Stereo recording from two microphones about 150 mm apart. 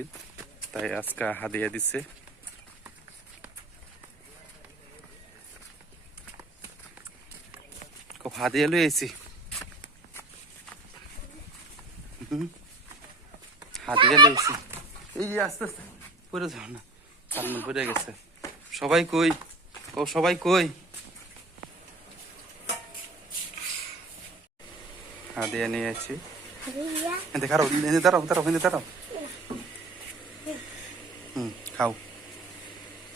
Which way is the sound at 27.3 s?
Centre (ahead or behind).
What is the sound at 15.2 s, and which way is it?
Speech, 10° left (ahead or behind).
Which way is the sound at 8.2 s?
Centre (ahead or behind).